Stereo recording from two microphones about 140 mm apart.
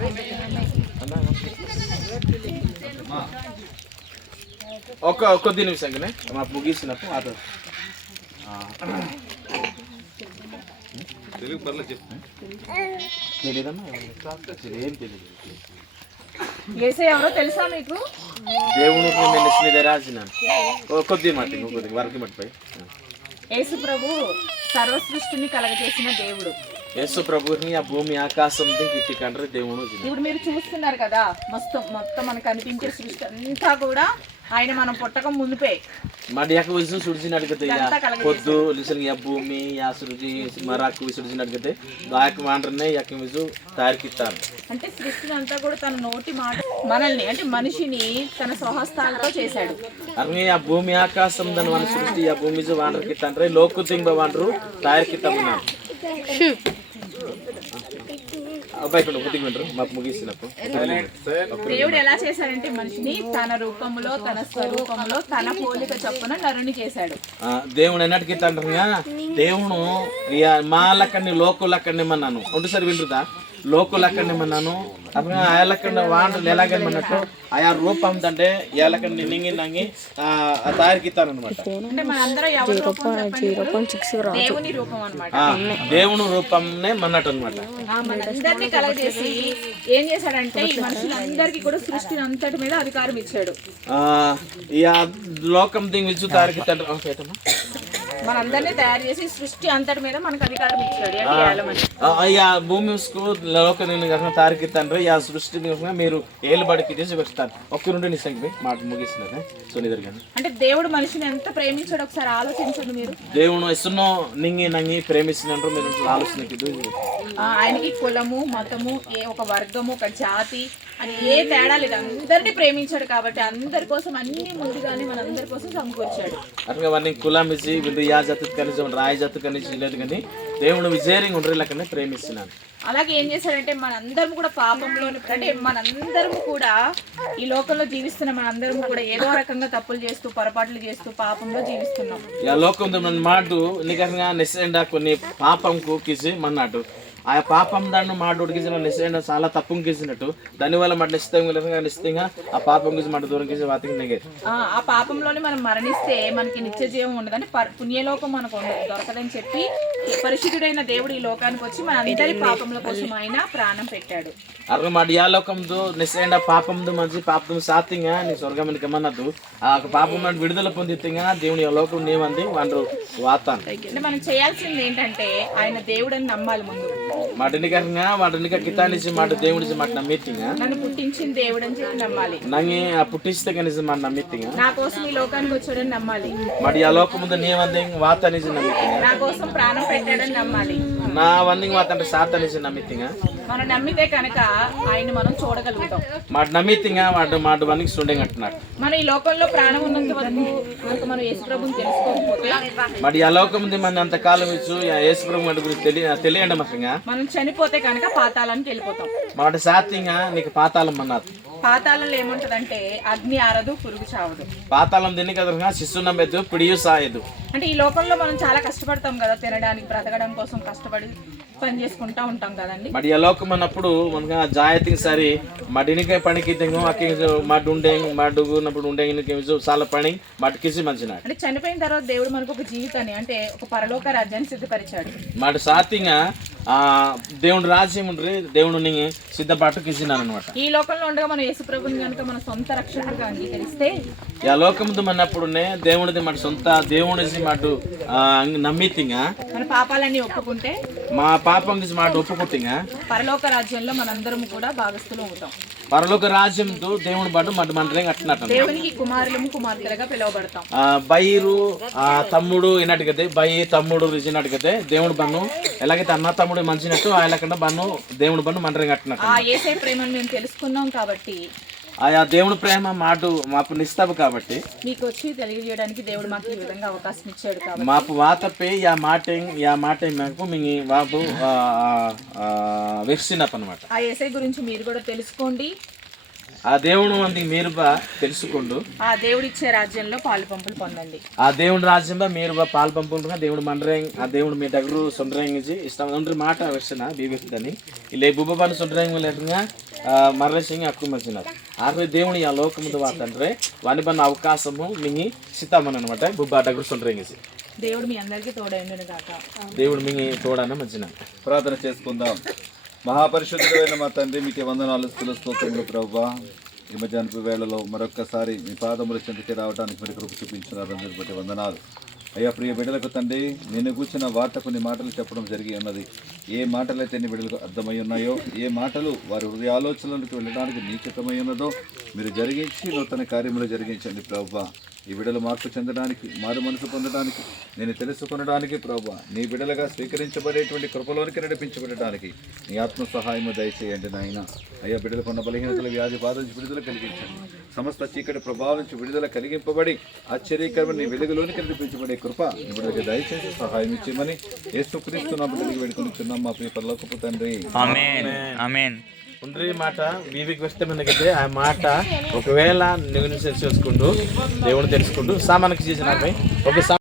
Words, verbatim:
ఒక కొద్ది నిమిషంగానే మా ముగిసినప్పుడు ఆట తెలుగు పర్లేదు చెప్పు తెలియదమ్మా ఏం తెలియదు యేసయ్య ఎవరో తెలుసా మీకు దేవుని మీద రాసిన కొద్ది మాట కొద్ది వరకు మట్టిపోయి యేసు ప్రభు సర్వ సృష్టిని కలగజేసిన దేవుడు యేసు ప్రభుని ఆ భూమి ఆకాశం గిట్టి కండ్రి దేవుడు ఇప్పుడు మీరు చూస్తున్నారు కదా మొత్తం మొత్తం మనకు కనిపించే సృష్టి అంతా కూడా ఆయన మనం పుట్టక ముందుపే మడియాకు విసు సుడిచినట్టుగతే పొద్దు లిసల్ యా భూమి యా సృజి మరాకు విసుడిచినట్టుగతే గాయక వాండ్రనే యాకి విసు తయారుకిస్తారు అంటే సృష్టిని అంతా కూడా తన నోటి మాట మనల్ని అంటే మనిషిని తన స్వహస్తాలతో చేశాడు అన్ని ఆ భూమి ఆకాశం దన మన సృష్టి యా భూమి జు వాండ్రకి తండ్రి లోకు తింబ వాండ్రు తయారుకితమన్నారు దేవుడు ఎలా చేశాడంటే మనిషిని తన రూపంలో తన స్వరూపంలో తన పోలిక చొప్పున నరుని చేశాడు దేవుడు ఎన్నటికి తండ్రిగా దేవుడు మా లక్కని లోకు లక్కని మన్నాను ఒకటిసారి వింటుదా లోకు లక్కని మన్నాను ఆయా లక్కని వాండ్రు ఎలాగన్నట్టు ఆయా రూపం అంటే ఏలకండి నింగి నంగి తయారుకిస్తాను అనమాట దేవుని రూపంనే మన్నట్టు అనమాట మనందరినీ కలగజేసి ఏం చేశాడంటే ఈ మనుషులందరికీ కూడా సృష్టి అంతటి మీద అధికారం ఇచ్చాడు ఈ లోకం దింగ్ విచ్చు తయారుకిస్తాడు మనందరినీ తయారు చేసి సృష్టి అంతటి మీద మనకు అధికారం ఇచ్చాడు భూమి లోక తయారుకిస్తాను ఆ సృష్టి మీరు ఏలుబడికి చేసి వస్తారు ఒక్క రెండు నిమిషంకి మాట ముగిస్తున్నారు సో నిద్రగా అంటే దేవుడు మనిషిని ఎంత ప్రేమించాడు ఒకసారి ఆలోచించండి మీరు దేవుడు ఎన్నో నింగి నంగి ప్రేమిస్తున్నారు మీరు ఆలోచన ఆయనకి కులము మతము ఏ ఒక వర్గము ఒక జాతి అని ఏ తేడా లేదు అందరినీ ప్రేమించాడు కాబట్టి అందరి కోసం అన్ని ముందుగానే మన అందరి కోసం సమకూర్చాడు అట్లా వారిని కులం ఇచ్చి వీళ్ళు యా జాతి కనీసం రాయ జాతి కనీసం లేదు కానీ దేవుడు విజయరింగ్ ఉండేలాగానే ప్రేమిస్తున్నాను అలాగే ఏం చేశాడంటే మనందరం కూడా పాపంలో అంటే మనందరం కూడా ఈ లోకంలో జీవిస్తున్న మనందరం కూడా ఏదో రకంగా తప్పులు చేస్తూ పొరపాట్లు చేస్తూ పాపంలో జీవిస్తున్నాం ఈ లోకంలో మన మాట నిజంగా నిశ్చయంగా కొన్ని పాపంకు కిసి మన్నాడు ఆ పాపం దాన్ని మాటోడికి నిశ్చయంగా చాలా తప్పు కిసినట్టు దానివల్ల మాట నిశ్చితంగా నిశ్చితంగా ఆ పాపం కిసి మాట దూరం కిసి వాతికి ఆ పాపంలోనే మనం మరణిస్తే మనకి నిత్య జీవం ఉండదు అంటే పుణ్యలోకం మనకు ఉండదు దొరకదని చెప్పి పరిశుద్ధుడైన దేవుడు ఈ లోకానికి వచ్చి మన అందరి పాపముల కోసం ఆయన ప్రాణం పెట్టాడు అర్గ మాట యా లోకంతో నిశ్చయంగా పాపంతో మంచి పాపం సాత్యంగా నీ స్వర్గానికి ఏమన్నదు ఆ పాపం విడుదల పొందితంగా దేవుని లోకం నేమంది వాళ్ళు వాతాను అంటే మనం చేయాల్సింది ఏంటంటే ఆయన దేవుడని నమ్మాలి ముందు మాటనికంగా మాటనిక కితానిసి మాట దేవుడిసి మాట నమ్మితిగా నన్ను పుట్టించిన దేవుడు అని చెప్పి నమ్మాలి నంగి ఆ పుట్టిస్తే కనిసి మాట నమ్మితిగా నా కోసం ఈ లోకానికి వచ్చాడని నమ్మాలి మరి ఆ లోకం ముందు నేమంది వాతానిసి నమ్మితిగా నా కోసం ప్రాణం పెట్టాడని నమ్మాలి నా వంది వాతంటే సాతానిసి మనం నమ్మితే కనుక ఆయన మనం చూడగలుగుతాం. మాట నమ్మితిగా వాడు మాట వనికి స్టూడెంట్ అంటున్నారు. మన ఈ లోకంలో ప్రాణం ఉన్నంత వరకు మనకు మనం యేసు ప్రభువుని తెలుసుకోకపోతే మరి ఆ లోకం ఉంది మన అంత కాలం ఇచ్చు యేసు ప్రభు గురించి తెలియ తెలియండి మసంగా మనం చనిపోతే కనుక పాతాళానికి వెళ్ళిపోతాం. మాట సాత్యంగా నీకు పాతాళం అన్నారు. పాతాళంలో ఏముంటదంటే అగ్ని ఆరదు, పురుగు చావదు. పాతాళం దీన్ని కదా శిశున్న మెద్దు పిడియు సాయదు. అంటే ఈ లోకంలో మనం చాలా కష్టపడతాం కదా, తినడానికి బ్రతకడం కోసం కష్టపడి పని చేసుకుంటా ఉంటాం కదండి. మరి ఆ లోకం అన్నప్పుడు మనగా జాయతికి సరి మడినికే పనికి తెంగు అక్కి మడ్ ఉండే మడుగున్నప్పుడు ఉండే చాలా పని మట్టికిసి మంచిగా. అంటే చనిపోయిన తర్వాత దేవుడు మనకు ఒక జీవితాన్ని అంటే ఒక పరలోక రాజ్యాన్ని సిద్ధపరిచాడు. మాట సాత్యంగా ఆ దేవుడు రాజ్యం ఉండ్రి దేవుడిని సిద్ధపట్టుకిచ్చినాను అనమాట. ఈ లోకంలో ఉండగా మనం యేసు ప్రభువుని కనుక మన సొంత రక్షకుడిగా అంగీకరిస్తే ఆ లోకముందు అన్నప్పుడునే దేవుడిది మన సొంత దేవుడిని మాటు నమ్మితిగా మన పాపాలన్నీ ఒప్పుకుంటే మా పాపం మాట ఒప్పుకుంటా పరలోక రాజ్యంలో మనందరం కూడా భాగస్థులు అవుతాం. పరలోక రాజ్యంతో దేవుని పాటు మటు మంటలే అట్టినట్టు దేవునికి కుమారులము కుమార్తెలుగా పిలువబడతాం. ఆ బైరు ఆ తమ్ముడు అయినట్టుగతే బై తమ్ముడు రుచినట్టుగతే దేవుడు బన్ను ఎలాగైతే అన్న తమ్ముడు మంచినట్టు ఆయన బన్ను దేవుడు బన్ను మంటలే కట్టినట్టు. ఆ యేసే ప్రేమను మేము తెలుసుకున్నాం కాబట్టి ఆయా దేవుని ప్రేమ మాటు మాపు నిస్తావు కాబట్టి మీకు వచ్చి తెలియజేయడానికి దేవుడు మాకు ఈ విధంగా అవకాశం ఇచ్చాడు. కాబట్టి మాపు వాతపే యా మాట యా మాట మాకు మీ బాబు వెర్సినప్ అనమాట. ఆ యేసే గురించి మీరు కూడా తెలుసుకోండి. ఆ దేవుడు అంది మీరు బా తెలుసుకుంటూ ఆ దేవుడు ఇచ్చే రాజ్యంలో పాలు పంపులు పొందండి. ఆ దేవుడి రాజ్యంలో మీరు బా పాలు పంపులుగా దేవుడు మండరేంగ్ ఆ దేవుడు మీ దగ్గర సొంటరేంగి ఇష్టం ఉంటే మాట వచ్చిన బీబెత్తుదని ఇలా బుబ్బబాని సొంటరేంగి లేకుండా మరలేసింగ్ అక్కువ మంచినారు. ఆఖరి దేవుని ఆ లోకముందు వాతంటే వాని పన్న అవకాశము మింగి సితామని అనమాట బుబ్బా దగ్గర సొంటరేంగి. దేవుడు మీ అందరికీ తోడైండును గాక. దేవుడు మింగి తోడన మంచిన. ప్రార్థన చేసుకుందాం. మహాపరిశుద్ధుడైన మా తండ్రి మీకు వందనాలు స్తోత్రములు ప్రభువా. ఈ మధ్యాహ్నపు వేళలో మరొక్కసారి మీ పాదముల చెంతకి రావడానికి మీరు కృప చూపించినారని బట్టి వందనాలు అయ్యా. ప్రియ బిడ్డలకు తండ్రి నేను కూర్చున్న వార్త కొన్ని మాటలు చెప్పడం జరిగి ఉన్నది. ఏ మాటలైతే నీ బిడ్డలకు అర్థమై ఉన్నాయో ఏ మాటలు వారి హృదయ ఆలోచనలకు వెళ్ళడానికి నీచితమై ఉన్నదో మీరు జరిగించి నూతన కార్యములు జరిగించండి ప్రభువా. ఈ బిడ్డలు మార్పు చెందడానికి మారు మనసు పొందడానికి నేను తెలుసుకొనడానికి ప్రభువా నీ బిడ్డలుగా స్వీకరించబడేటువంటి కృపలోనికి నడిపించబడడానికి నీ ఆత్మ సహాయము దయచేయండి నాయన. అయ్యా బిడ్డలకు ఉన్న బలహీనతలు వ్యాధి బాధ నుంచి విడుదల కలిగించండి. సమస్త చీకటి ప్రభావం నుంచి విడుదల కలిగింపబడి ఆశ్చర్యకరమైన నీ వెలుగులోనికి నడిపించబడే కృప నీ బిడ్డలకు దయచేసి సహాయం ఇచ్చేయమని యేసుక్రీస్తు నామమున బిడ్డలకు వేడుకొనుచున్నాం మా ప్రియ పరలోకపు తండ్రి. ఆమేన్ ఆమేన్. ఉండ్రి మాట బీబీకి వస్తే మనకైతే ఆ మాట ఒకవేళ నువ్వు చేసుకుంటూ దేవుడు తెలుసుకుంటూ సామానికి చేసిన ఒక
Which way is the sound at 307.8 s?
50° left (ahead or behind).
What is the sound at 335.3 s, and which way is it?
Speech, 10° left (ahead or behind).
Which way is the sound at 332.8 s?
50° left (ahead or behind).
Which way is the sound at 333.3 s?
20° left (ahead or behind).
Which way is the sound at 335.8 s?
25° left (ahead or behind).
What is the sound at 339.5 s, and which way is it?
Speech, 50° left (ahead or behind).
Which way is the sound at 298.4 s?
40° left (ahead or behind).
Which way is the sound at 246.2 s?
30° left (ahead or behind).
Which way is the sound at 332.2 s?
25° left (ahead or behind).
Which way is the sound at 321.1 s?
30° left (ahead or behind).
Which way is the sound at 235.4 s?
40° left (ahead or behind).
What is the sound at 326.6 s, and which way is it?
Speech, 40° left (ahead or behind).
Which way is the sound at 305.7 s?
45° left (ahead or behind).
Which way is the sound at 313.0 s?
35° left (ahead or behind).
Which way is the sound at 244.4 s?
20° left (ahead or behind).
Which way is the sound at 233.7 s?
55° left (ahead or behind).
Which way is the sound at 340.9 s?
45° left (ahead or behind).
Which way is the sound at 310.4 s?
15° left (ahead or behind).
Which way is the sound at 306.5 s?
15° left (ahead or behind).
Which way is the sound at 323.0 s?
40° left (ahead or behind).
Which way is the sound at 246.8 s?
15° left (ahead or behind).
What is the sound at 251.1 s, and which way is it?
Speech, 15° left (ahead or behind).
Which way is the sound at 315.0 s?
40° left (ahead or behind).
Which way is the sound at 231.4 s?
55° left (ahead or behind).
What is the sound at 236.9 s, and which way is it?
Speech, 40° left (ahead or behind).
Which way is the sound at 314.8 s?
25° left (ahead or behind).